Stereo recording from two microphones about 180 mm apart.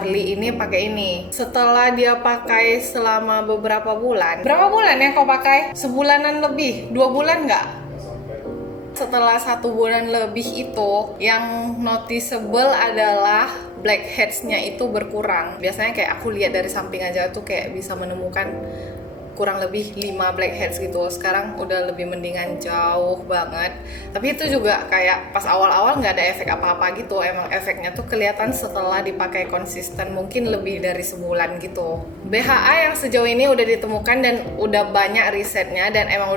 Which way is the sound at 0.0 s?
65° right (ahead or behind).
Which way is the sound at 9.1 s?
65° right (ahead or behind).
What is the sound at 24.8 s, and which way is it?
A woman's voice, 60° right (ahead or behind).